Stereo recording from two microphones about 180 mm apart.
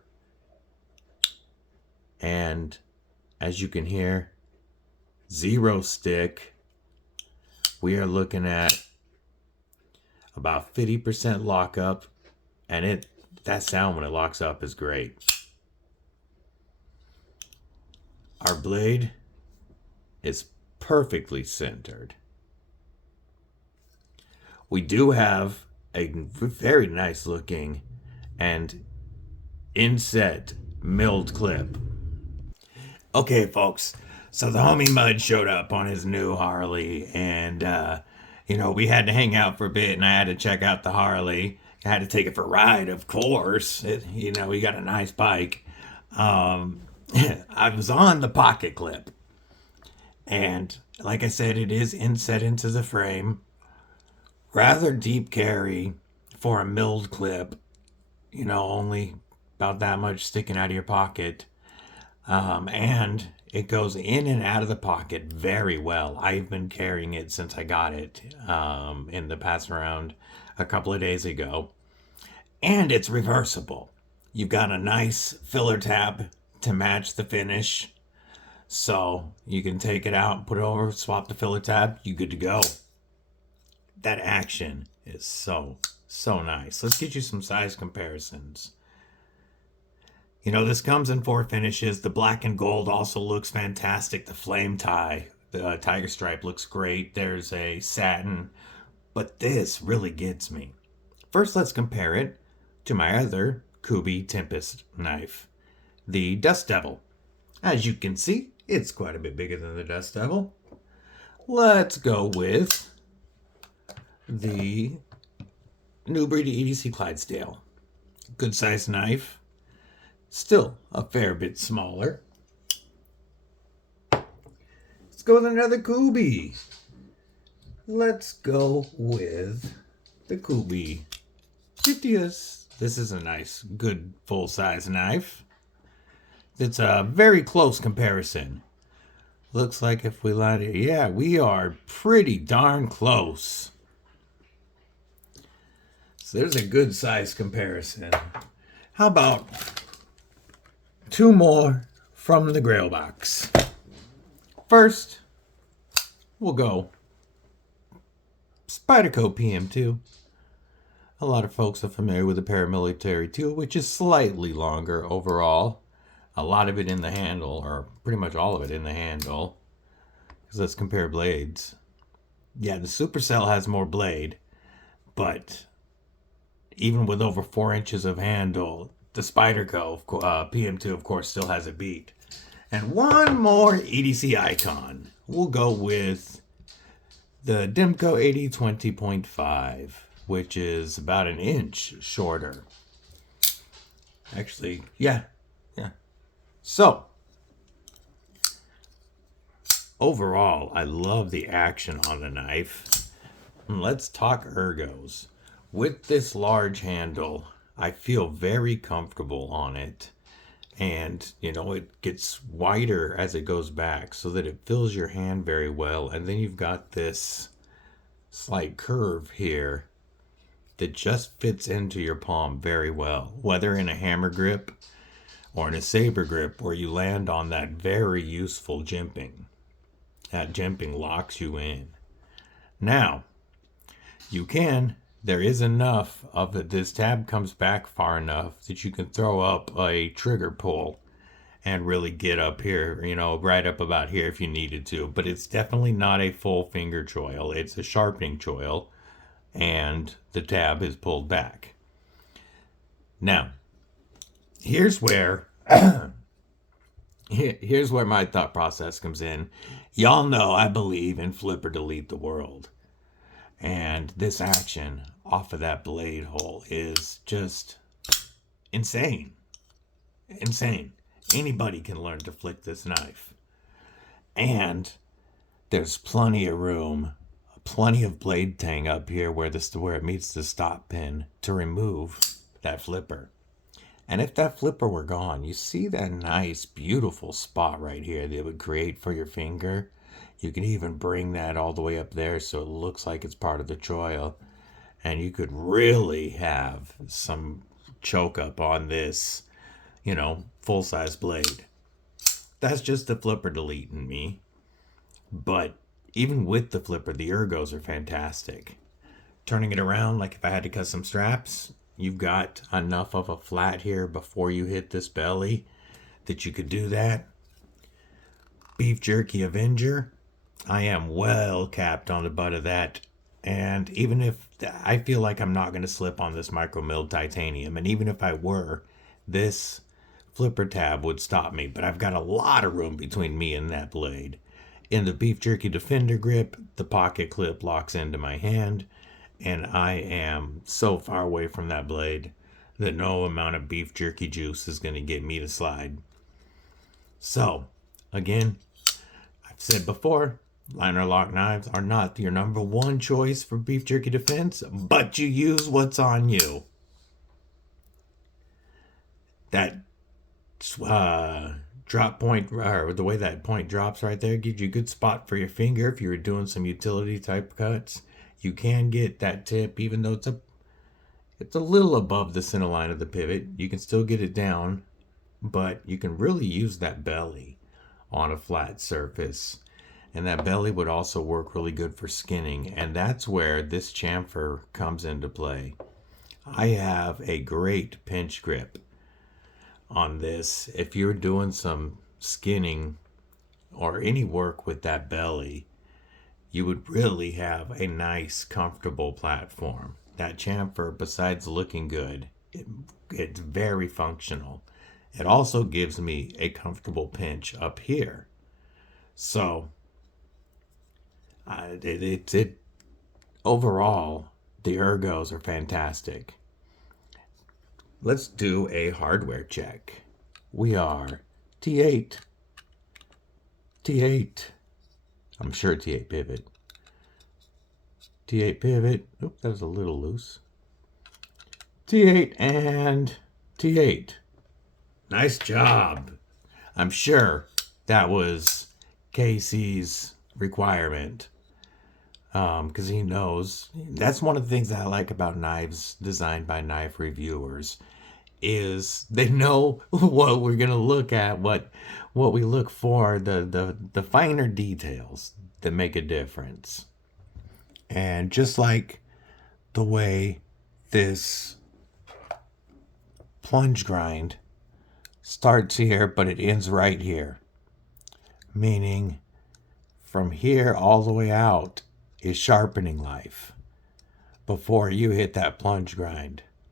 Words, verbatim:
And as you can hear, zero stick. We are looking at about fifty percent lockup, and it that sound when it locks up is great. Our blade is perfectly centered. We do have a very nice looking and inset milled clip. Okay, folks, so the homie Mud showed up on his new Harley, and uh, you know, we had to hang out for a bit, and I had to check out the Harley. I had to take it for a ride, of course. It, you know, he got a nice bike. Um, I was on the pocket clip, and like I said, it is inset into the frame. Rather deep carry for a milled clip, you know, only about that much sticking out of your pocket. Um, and it goes in and out of the pocket very well. I've been carrying it since I got it um, in the pass around a couple of days ago. And it's reversible. You've got a nice filler tab to match the finish. So you can take it out, put it over, swap the filler tab, you good to go. That action is so, so nice. Let's get you some size comparisons. You know, this comes in four finishes. The black and gold also looks fantastic. The flame tie, the uh, tiger stripe looks great. There's a satin, but this really gets me. First, let's compare it to my other Kubey Tempest knife, the Dust Devil. As you can see, it's quite a bit bigger than the Dust Devil. Let's go with the New Breed E D C Clydesdale. Good sized knife. Still a fair bit smaller. Let's go with another Kubey. Let's go with the Kubey Pythias. This is a nice, good, full-size knife. It's a very close comparison. Looks like if we line it, yeah, we are pretty darn close. So there's a good size comparison. How about two more from the Grail box? First, we'll go Spyderco P M two. A lot of folks are familiar with the Paramilitary two, which is slightly longer overall. A lot of it in the handle, or pretty much all of it in the handle. Because let's compare blades. Yeah, the Supercell has more blade, but even with over four inches of handle, the Spyderco uh, P M two, of course, still has a beat. And one more E D C icon. We'll go with the Demco eighty twenty point five, which is about an inch shorter. Actually, yeah, yeah. So, overall, I love the action on the knife. Let's talk ergos. With this large handle, I feel very comfortable on it. And, you know, it gets wider as it goes back so that it fills your hand very well. And then you've got this slight curve here that just fits into your palm very well. Whether in a hammer grip or in a saber grip, where you land on that very useful jimping. That jimping locks you in. Now, you can... There is enough of it. This tab comes back far enough that you can throw up a trigger pull and really get up here, you know, right up about here if you needed to. But it's definitely not a full finger choil. It's a sharpening choil, and the tab is pulled back. Now, here's where Here, here's where my thought process comes in. Y'all know I believe in flip or delete the world. And this action off of that blade hole is just insane. Insane. Anybody can learn to flick this knife. And there's plenty of room, plenty of blade tang up here where this where it meets the stop pin to remove that flipper. And if that flipper were gone, you see that nice, beautiful spot right here that it would create for your finger. You can even bring that all the way up there so it looks like it's part of the choil. And you could really have some choke up on this, you know, full-size blade. That's just the flipper deleting me. But even with the flipper, the ergos are fantastic. Turning it around, like if I had to cut some straps, you've got enough of a flat here before you hit this belly that you could do that. Beef Jerky Avenger. I am well capped on the butt of that. And even if I feel like I'm not going to slip on this micro milled titanium, and even if I were, this flipper tab would stop me. But I've got a lot of room between me and that blade. In the Beef Jerky Defender grip, the pocket clip locks into my hand. And I am so far away from that blade that no amount of beef jerky juice is going to get me to slide. So, again, I've said before, liner lock knives are not your number one choice for beef jerky defense, but you use what's on you. That uh, drop point, or the way that point drops right there, gives you a good spot for your finger if you were doing some utility type cuts. You can get that tip, even though it's a it's a little above the center line of the pivot. You can still get it down, but you can really use that belly on a flat surface. And that belly would also work really good for skinning. And that's where this chamfer comes into play. I have a great pinch grip on this. If you're doing some skinning or any work with that belly, you would really have a nice, comfortable platform. That chamfer, besides looking good, it, it's very functional. It also gives me a comfortable pinch up here. So, uh, it, it, it overall, the ergos are fantastic. Let's do a hardware check. We are T eight. T eight. I'm sure T eight pivot. T eight pivot. Oop, that was a little loose. T eight and T eight. Nice job. I'm sure that was K C's requirement. Um, because he knows. That's one of the things I like about knives designed by knife reviewers. Is they know what we're gonna look at, what what we look for, the the the finer details that make a difference. And just like the way this plunge grind starts here, but it ends right here, meaning from here all the way out is sharpening life before you hit that plunge grind.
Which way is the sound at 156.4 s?
40° left (ahead or behind).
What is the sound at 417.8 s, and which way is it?
Speech, 55° left (ahead or behind).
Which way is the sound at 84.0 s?
40° left (ahead or behind).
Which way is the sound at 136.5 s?
40° left (ahead or behind).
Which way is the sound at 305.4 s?
40° left (ahead or behind).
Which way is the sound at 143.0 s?
40° left (ahead or behind).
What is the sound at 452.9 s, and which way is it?
Speech, 35° left (ahead or behind).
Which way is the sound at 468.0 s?
35° left (ahead or behind).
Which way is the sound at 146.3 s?
50° left (ahead or behind).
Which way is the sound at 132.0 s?
40° left (ahead or behind).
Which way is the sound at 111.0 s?
35° left (ahead or behind).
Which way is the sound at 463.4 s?
45° left (ahead or behind).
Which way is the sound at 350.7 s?
40° left (ahead or behind).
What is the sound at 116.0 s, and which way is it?
Speech, 35° left (ahead or behind).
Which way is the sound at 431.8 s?
35° left (ahead or behind).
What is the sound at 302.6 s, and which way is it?
Speech, 45° left (ahead or behind).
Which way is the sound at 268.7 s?
35° left (ahead or behind).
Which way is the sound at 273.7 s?
40° left (ahead or behind).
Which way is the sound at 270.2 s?
35° left (ahead or behind).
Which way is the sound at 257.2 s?
35° left (ahead or behind).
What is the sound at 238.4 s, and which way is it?
Speech, 30° left (ahead or behind).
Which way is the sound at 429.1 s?
35° left (ahead or behind).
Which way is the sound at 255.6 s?
20° left (ahead or behind).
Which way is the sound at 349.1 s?
40° left (ahead or behind).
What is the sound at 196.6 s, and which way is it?
Speech, 30° left (ahead or behind).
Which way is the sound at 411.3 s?
40° left (ahead or behind).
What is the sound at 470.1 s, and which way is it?
Speech, 40° left (ahead or behind).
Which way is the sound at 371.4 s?
30° left (ahead or behind).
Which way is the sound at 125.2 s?
65° left (ahead or behind).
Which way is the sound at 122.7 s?
45° left (ahead or behind).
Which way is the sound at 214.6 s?
35° left (ahead or behind).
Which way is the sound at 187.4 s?
40° left (ahead or behind).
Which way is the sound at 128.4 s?
65° left (ahead or behind).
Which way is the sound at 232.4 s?
40° left (ahead or behind).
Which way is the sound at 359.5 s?
45° left (ahead or behind).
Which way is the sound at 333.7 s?
40° left (ahead or behind).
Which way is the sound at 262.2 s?
40° left (ahead or behind).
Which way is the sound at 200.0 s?
50° left (ahead or behind).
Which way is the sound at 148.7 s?
60° left (ahead or behind).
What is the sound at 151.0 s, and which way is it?
Speech, 85° left.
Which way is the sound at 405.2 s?
40° left (ahead or behind).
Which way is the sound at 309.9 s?
40° left (ahead or behind).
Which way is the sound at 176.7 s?
35° left (ahead or behind).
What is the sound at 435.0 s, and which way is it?
Speech, 50° left (ahead or behind).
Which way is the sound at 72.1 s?
30° left (ahead or behind).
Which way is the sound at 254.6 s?
45° left (ahead or behind).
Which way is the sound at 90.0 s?
40° left (ahead or behind).